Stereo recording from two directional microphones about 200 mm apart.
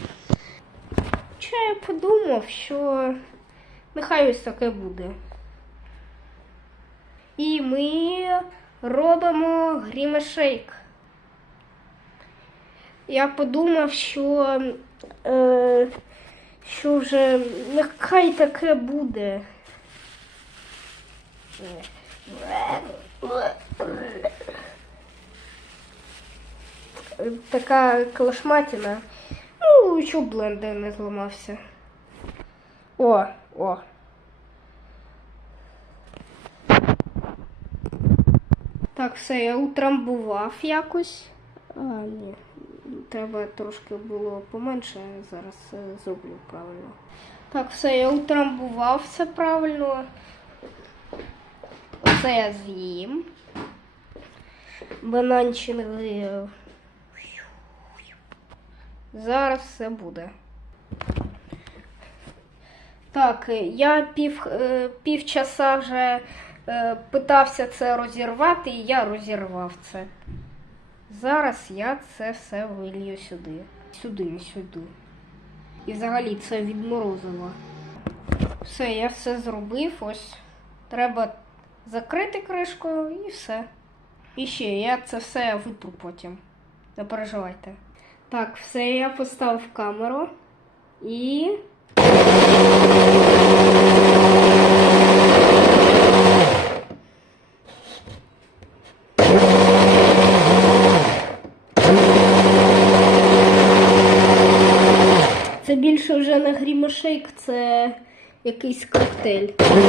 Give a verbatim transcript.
Що я подумав, що нехай ось таке буде. І ми робимо грімешейк. Я подумав, що, е, що вже нехай таке буде. Така клашматина. Ну, щоб блендер не зламався. О, о. Так, все, я утрамбував якось. А, ні. Треба трошки було поменше, зараз зроблю правильно. Так, все, я утрамбував все правильно. Оце я з'їм. Бананчини. Зараз все буде. Так, я пів, пів часа вже питався це розірвати, і я розірвав це. Зараз я це все вилью сюди. Сюди, сюди. І взагалі це відморозило. Все, я все зробив. Ось. Треба закрити кришкою і все. І ще, я це все витру потім. Не переживайте. Так, все, я поставив камеру. І... Це більше вже не грімешейк, це якийсь коктейль.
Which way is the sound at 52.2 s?
5° right (ahead or behind).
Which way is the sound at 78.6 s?
Centre (ahead or behind).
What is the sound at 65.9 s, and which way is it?
A woman's voice, 10° right (ahead or behind).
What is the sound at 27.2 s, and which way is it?
Speech, 5° left (ahead or behind).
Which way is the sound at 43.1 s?
15° left (ahead or behind).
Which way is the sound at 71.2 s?
Centre (ahead or behind).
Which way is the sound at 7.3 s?
5° left (ahead or behind).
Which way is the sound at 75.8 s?
Centre (ahead or behind).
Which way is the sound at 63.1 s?
5° right (ahead or behind).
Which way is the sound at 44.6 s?
10° left (ahead or behind).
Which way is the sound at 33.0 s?
5° left (ahead or behind).